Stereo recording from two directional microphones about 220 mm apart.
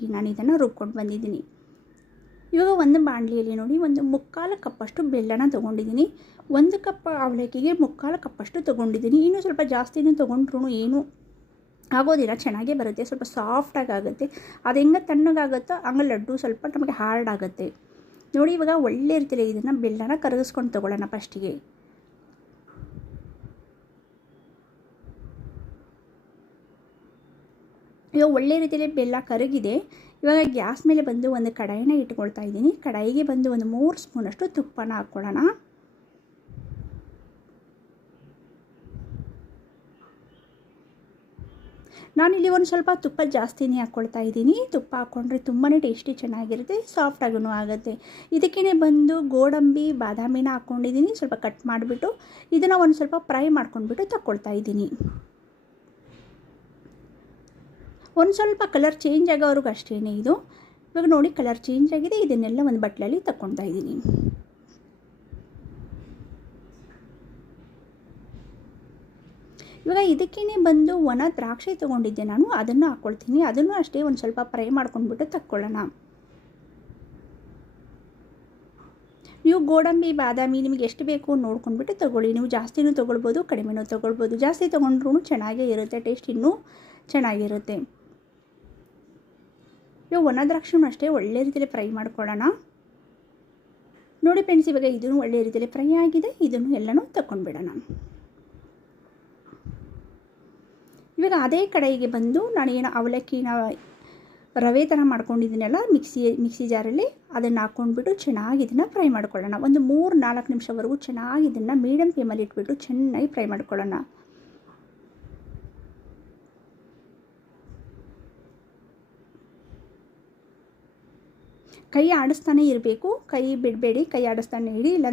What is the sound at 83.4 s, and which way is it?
Speech, 20° left (ahead or behind).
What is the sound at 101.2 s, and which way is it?
Speech, 20° left (ahead or behind).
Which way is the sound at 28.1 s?
15° left (ahead or behind).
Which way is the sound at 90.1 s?
20° left (ahead or behind).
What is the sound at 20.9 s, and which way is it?
A woman's voice, 15° left (ahead or behind).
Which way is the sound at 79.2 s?
20° left (ahead or behind).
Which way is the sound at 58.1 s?
20° left (ahead or behind).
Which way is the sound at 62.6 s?
20° left (ahead or behind).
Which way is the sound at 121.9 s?
20° left (ahead or behind).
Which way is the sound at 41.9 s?
20° left (ahead or behind).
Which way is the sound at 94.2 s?
20° left (ahead or behind).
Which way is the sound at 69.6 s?
20° left (ahead or behind).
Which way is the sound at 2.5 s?
20° left (ahead or behind).